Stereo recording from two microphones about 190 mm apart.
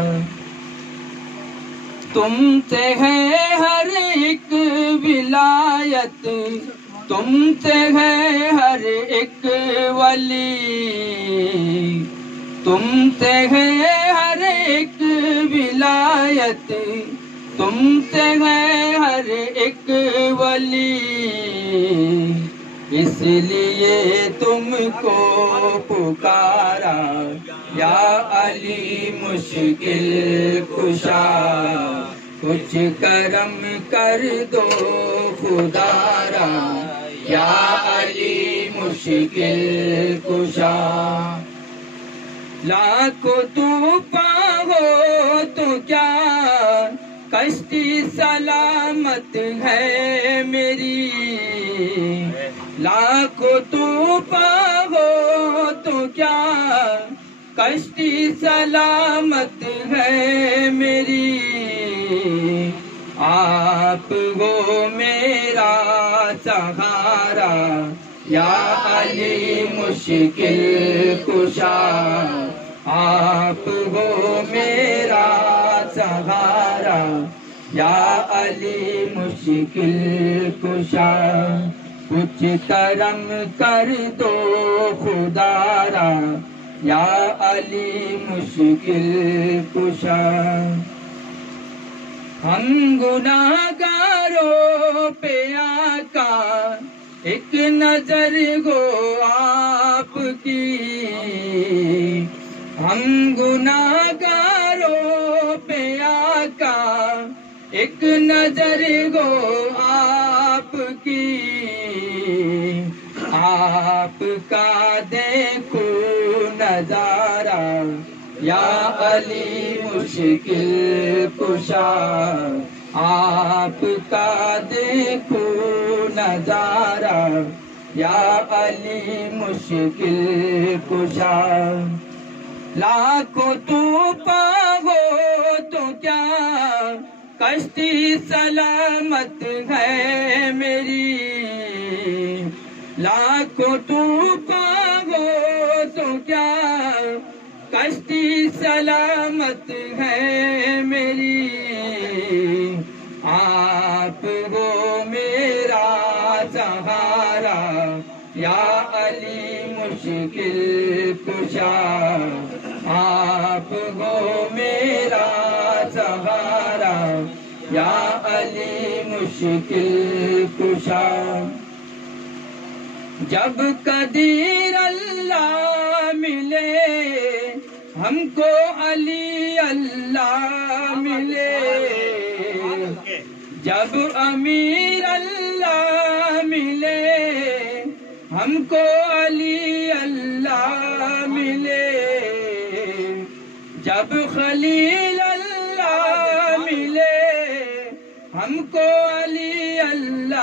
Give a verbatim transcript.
तुम ते है हर एक विलायत, तुम ते है हर एक वली, तुम ते है हर एक विलायत, तुम ते है हर एक वली, इसलिए तुमको पुकारा या अली मुश्किल कुशा, कुछ करम कर दो खुदारा या अली मुश्किल कुशा। लाखों तूफान हो तो क्या कश्ती सलामत है मेरी, लाखों तूफान हो तो क्या कश्ती सलामत है मेरी, आप हो मेरा सहारा या अली मुश्किल कुशा, आप हो मेरा सहारा या अली मुश्किल कुशा, कुछ करम कर दो खुदारा या अली मुश्किल कुशा। हम गुनाहगारों पे आका एक नजर हो आपकी, हम गुनाहगारों पे आका एक नजर हो आपकी, आपका देखो नजारा या अली मुश्किल कुशा, आपका देखो नजारा या अली मुश्किल कुशा। लाखों तूफान हो तो क्या कश्ती सलामत है मेरी, लाखों तूफान हो तो क्या कश्ती सलामत है मेरी, आप हो मेरा सहारा या अली मुश्किल कुशा, आप हो मेरा सहारा या अली मुश्किल कुशा। जब कदीर अल्लाह मिले हमको अली अल्लाह मिले, जब अमीर अल्लाह मिले हमको अली अल्लाह मिले, जब खलील अल्लाह मिले हमको अली अल्लाह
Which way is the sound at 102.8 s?
50° right (ahead or behind).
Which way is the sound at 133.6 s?
45° right (ahead or behind).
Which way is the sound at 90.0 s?
50° right (ahead or behind).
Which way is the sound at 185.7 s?
65° right (ahead or behind).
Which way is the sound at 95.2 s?
65° right (ahead or behind).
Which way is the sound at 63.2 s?
60° right (ahead or behind).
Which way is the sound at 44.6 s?
60° right (ahead or behind).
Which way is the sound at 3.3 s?
5° right (ahead or behind).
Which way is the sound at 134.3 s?
50° right (ahead or behind).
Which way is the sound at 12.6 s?
5° right (ahead or behind).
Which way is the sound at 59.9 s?
65° right (ahead or behind).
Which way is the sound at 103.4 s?
50° right (ahead or behind).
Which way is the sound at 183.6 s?
65° right (ahead or behind).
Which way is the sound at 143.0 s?
55° right (ahead or behind).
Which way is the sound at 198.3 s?
60° right (ahead or behind).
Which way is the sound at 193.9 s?
60° right (ahead or behind).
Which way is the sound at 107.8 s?
60° right (ahead or behind).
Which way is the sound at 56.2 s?
65° right (ahead or behind).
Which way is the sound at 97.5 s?
60° right (ahead or behind).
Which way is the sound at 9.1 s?
5° right (ahead or behind).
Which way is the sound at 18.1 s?
Centre (ahead or behind).